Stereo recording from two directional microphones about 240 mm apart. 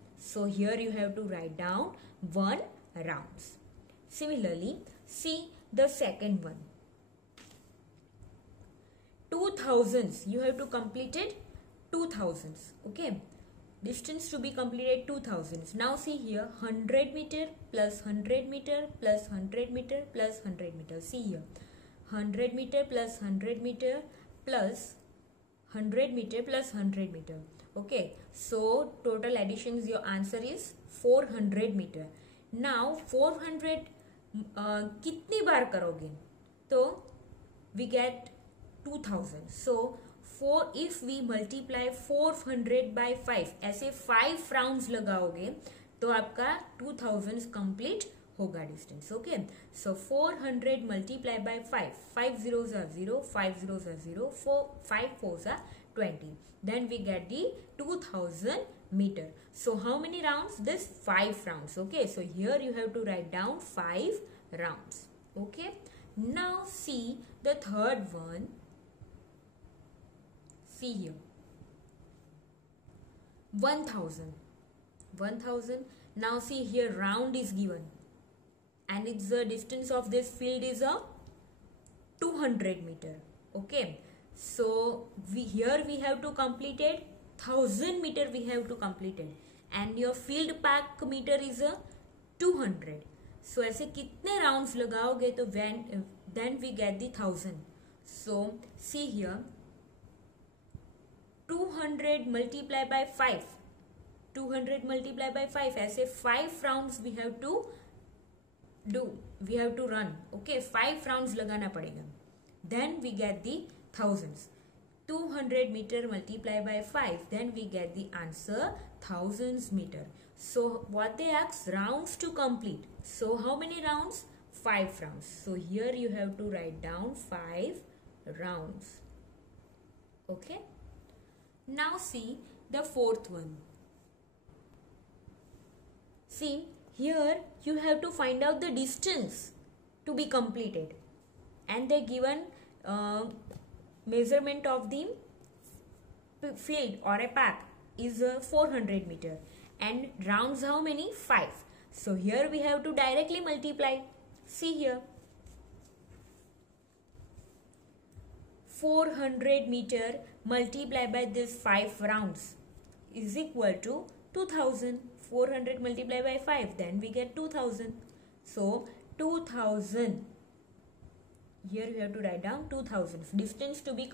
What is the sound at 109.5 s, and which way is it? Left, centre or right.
A woman's voice, right.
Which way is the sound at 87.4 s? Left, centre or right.
Right.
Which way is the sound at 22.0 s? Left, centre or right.
Right.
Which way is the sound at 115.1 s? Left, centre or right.
Right.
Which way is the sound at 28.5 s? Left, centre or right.
Right.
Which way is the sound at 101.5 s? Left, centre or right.
Right.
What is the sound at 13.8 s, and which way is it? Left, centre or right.
A woman's voice, right.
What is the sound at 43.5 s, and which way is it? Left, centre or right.
Speech, right.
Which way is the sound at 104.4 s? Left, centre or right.
Right.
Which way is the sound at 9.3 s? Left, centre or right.
Right.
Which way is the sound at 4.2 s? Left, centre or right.
Right.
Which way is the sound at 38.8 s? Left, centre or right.
Right.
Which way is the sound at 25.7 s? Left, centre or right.
Right.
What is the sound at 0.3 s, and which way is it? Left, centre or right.
A woman's voice, right.